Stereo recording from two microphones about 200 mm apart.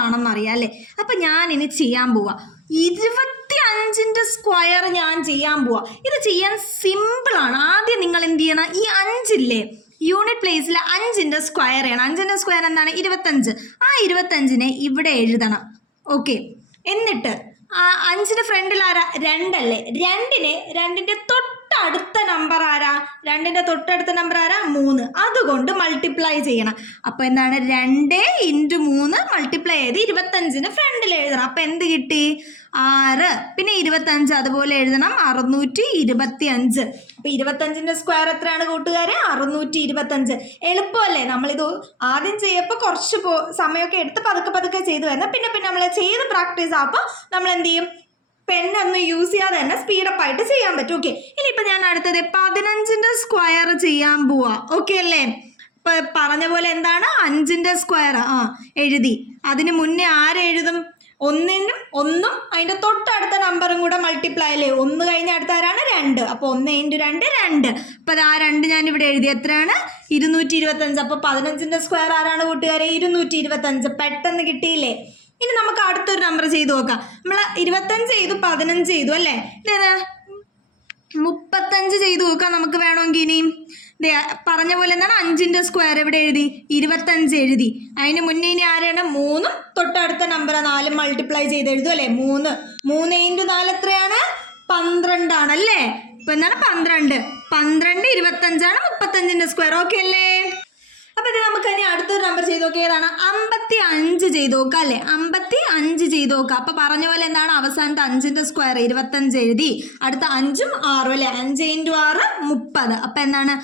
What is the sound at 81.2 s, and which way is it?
A woman's voice, 45° left (ahead or behind).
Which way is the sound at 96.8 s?
55° left (ahead or behind).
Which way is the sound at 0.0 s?
45° left (ahead or behind).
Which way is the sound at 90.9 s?
25° left (ahead or behind).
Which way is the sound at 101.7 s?
35° left (ahead or behind).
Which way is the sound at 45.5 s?
20° left (ahead or behind).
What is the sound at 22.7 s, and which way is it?
A woman's voice, 30° left (ahead or behind).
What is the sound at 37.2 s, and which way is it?
Speech, 25° left (ahead or behind).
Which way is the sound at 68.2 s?
40° left (ahead or behind).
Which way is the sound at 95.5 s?
40° left (ahead or behind).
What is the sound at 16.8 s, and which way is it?
Speech, 30° left (ahead or behind).